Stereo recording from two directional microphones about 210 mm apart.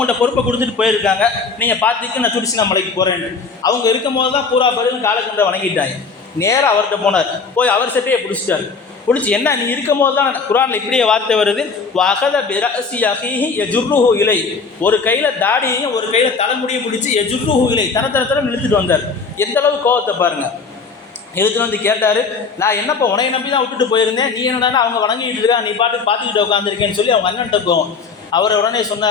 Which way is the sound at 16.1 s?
30° left (ahead or behind).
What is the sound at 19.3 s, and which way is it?
A man's voice, 10° left (ahead or behind).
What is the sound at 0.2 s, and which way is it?
A man's voice, 5° left (ahead or behind).